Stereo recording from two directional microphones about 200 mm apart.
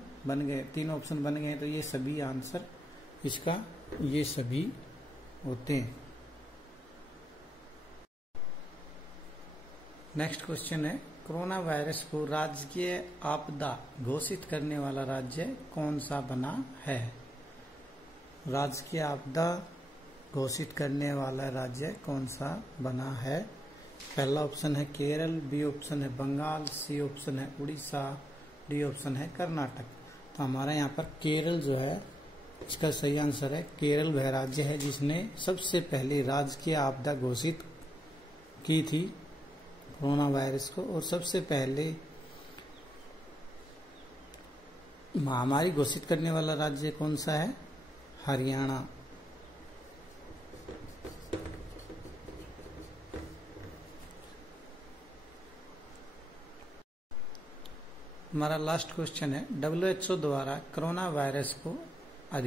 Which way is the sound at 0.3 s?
15° left (ahead or behind).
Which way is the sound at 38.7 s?
20° left (ahead or behind).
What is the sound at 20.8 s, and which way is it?
Speech, 15° left (ahead or behind).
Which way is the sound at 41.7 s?
20° left (ahead or behind).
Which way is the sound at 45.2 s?
20° left (ahead or behind).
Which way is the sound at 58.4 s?
Centre (ahead or behind).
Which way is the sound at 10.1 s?
10° left (ahead or behind).